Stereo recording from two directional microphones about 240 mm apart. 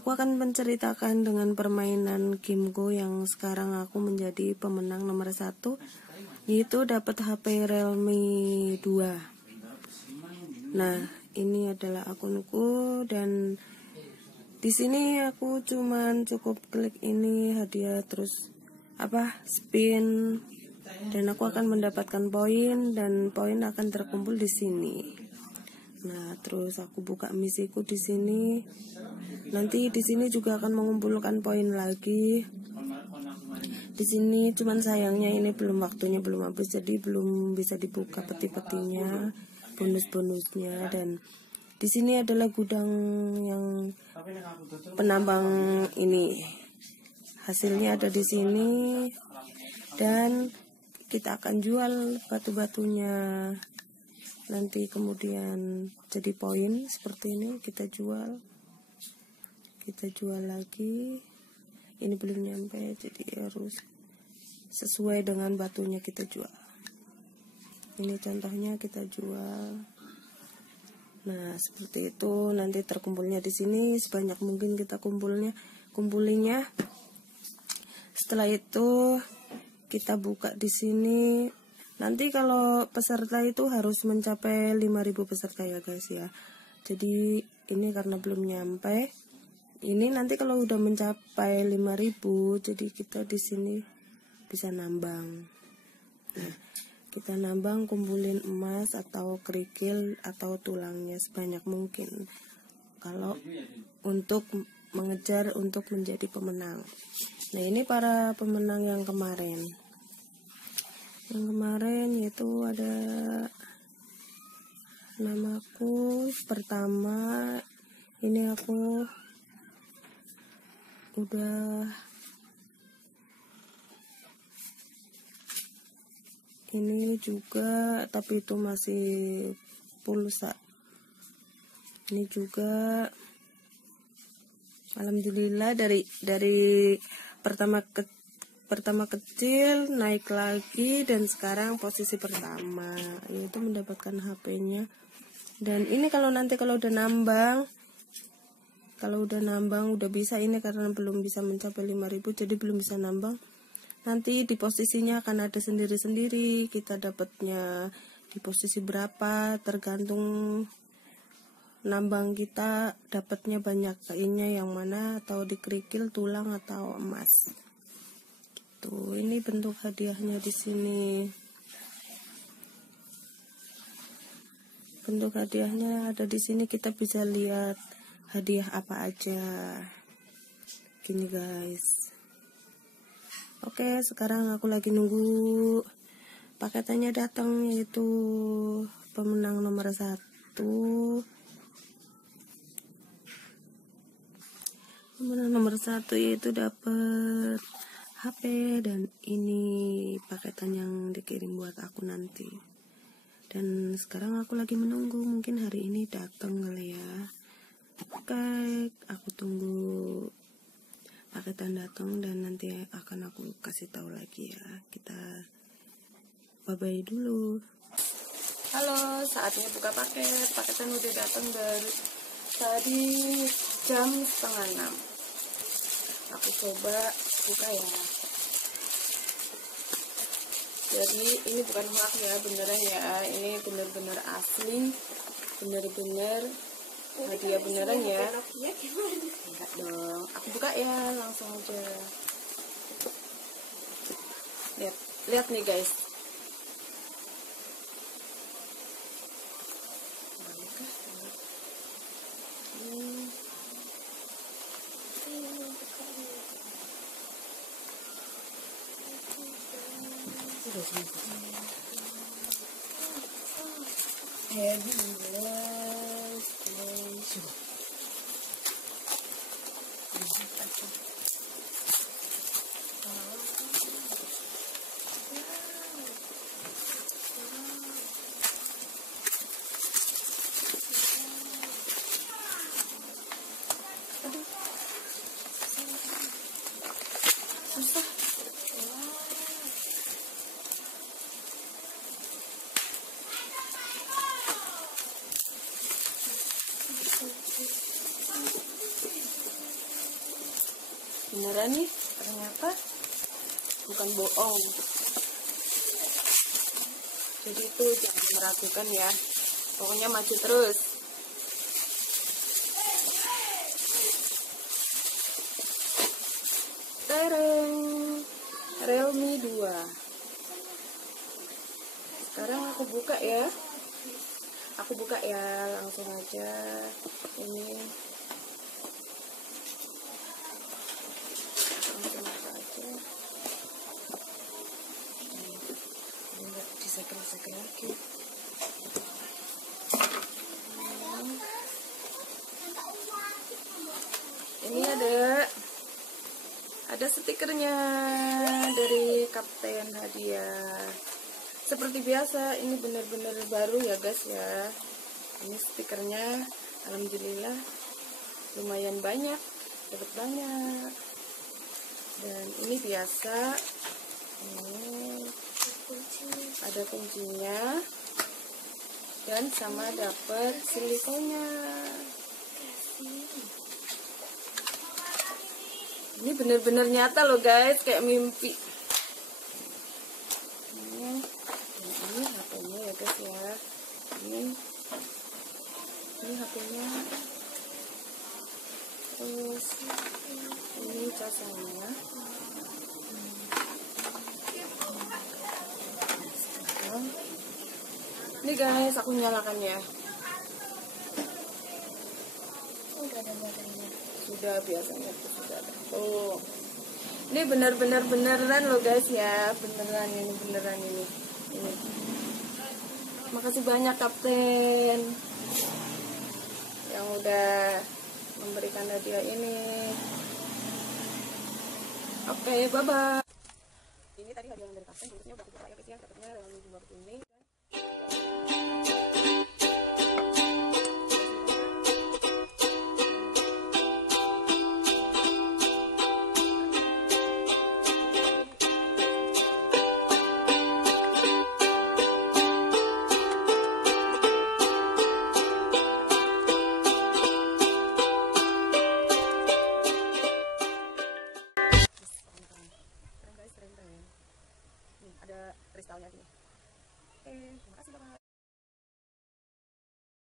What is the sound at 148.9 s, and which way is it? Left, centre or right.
Speech, centre.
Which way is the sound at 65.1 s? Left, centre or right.
Centre.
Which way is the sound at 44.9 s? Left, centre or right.
Centre.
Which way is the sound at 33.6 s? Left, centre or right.
Centre.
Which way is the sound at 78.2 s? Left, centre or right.
Centre.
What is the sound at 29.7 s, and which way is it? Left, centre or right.
Speech, centre.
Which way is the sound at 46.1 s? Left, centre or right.
Centre.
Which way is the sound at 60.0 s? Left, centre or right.
Centre.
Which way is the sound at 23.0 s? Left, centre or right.
Centre.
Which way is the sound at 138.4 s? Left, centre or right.
Centre.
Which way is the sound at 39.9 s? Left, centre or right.
Centre.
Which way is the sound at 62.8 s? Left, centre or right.
Centre.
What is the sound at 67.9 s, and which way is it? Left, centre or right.
Speech, centre.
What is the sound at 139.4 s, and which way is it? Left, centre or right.
Speech, centre.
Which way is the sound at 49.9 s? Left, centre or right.
Centre.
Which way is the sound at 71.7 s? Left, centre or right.
Centre.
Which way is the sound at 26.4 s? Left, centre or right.
Centre.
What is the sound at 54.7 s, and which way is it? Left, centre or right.
Speech, centre.